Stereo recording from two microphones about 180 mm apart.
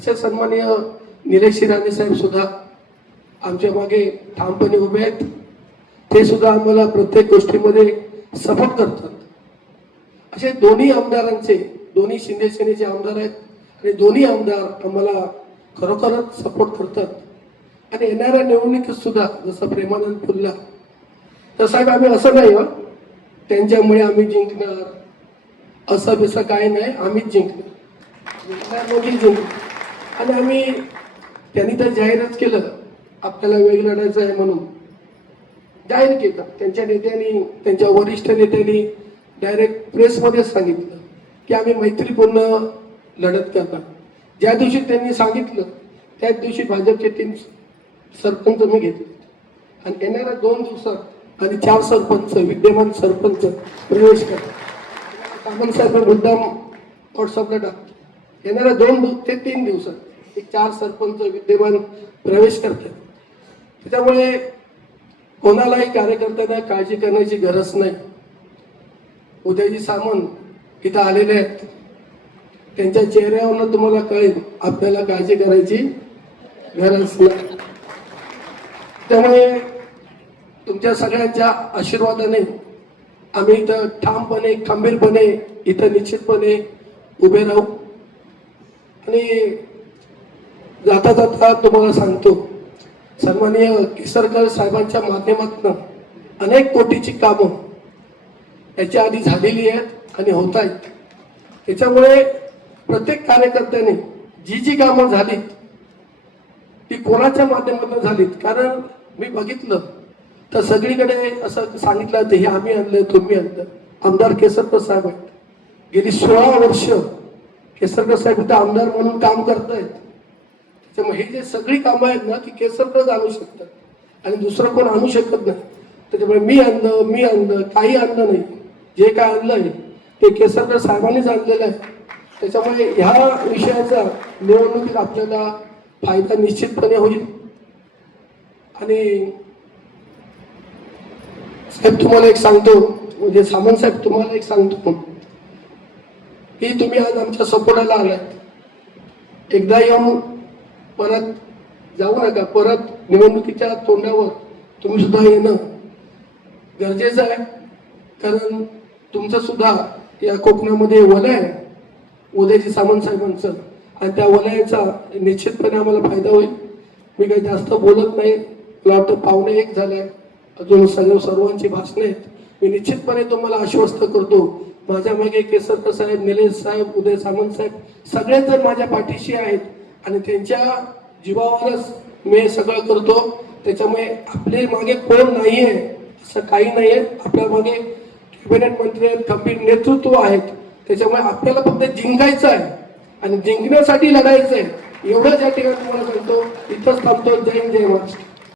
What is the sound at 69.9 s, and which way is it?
Speech, 40° left (ahead or behind).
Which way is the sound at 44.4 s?
45° left (ahead or behind).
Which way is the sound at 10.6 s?
35° left (ahead or behind).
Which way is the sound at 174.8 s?
45° left (ahead or behind).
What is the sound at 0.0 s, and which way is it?
A man's voice, 40° left (ahead or behind).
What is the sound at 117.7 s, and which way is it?
Speech, 40° left (ahead or behind).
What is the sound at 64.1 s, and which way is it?
Speech, 45° left (ahead or behind).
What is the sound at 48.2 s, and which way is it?
Speech, 45° left (ahead or behind).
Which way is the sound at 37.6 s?
40° left (ahead or behind).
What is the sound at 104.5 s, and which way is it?
Speech, 45° left (ahead or behind).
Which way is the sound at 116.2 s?
45° left (ahead or behind).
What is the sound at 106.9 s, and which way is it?
A man's voice, 40° left (ahead or behind).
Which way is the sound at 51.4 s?
40° left (ahead or behind).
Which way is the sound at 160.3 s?
45° left (ahead or behind).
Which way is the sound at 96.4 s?
40° left (ahead or behind).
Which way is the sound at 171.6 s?
40° left (ahead or behind).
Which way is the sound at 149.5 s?
45° left (ahead or behind).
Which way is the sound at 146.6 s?
40° left (ahead or behind).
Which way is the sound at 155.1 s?
40° left (ahead or behind).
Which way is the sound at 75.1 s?
40° left (ahead or behind).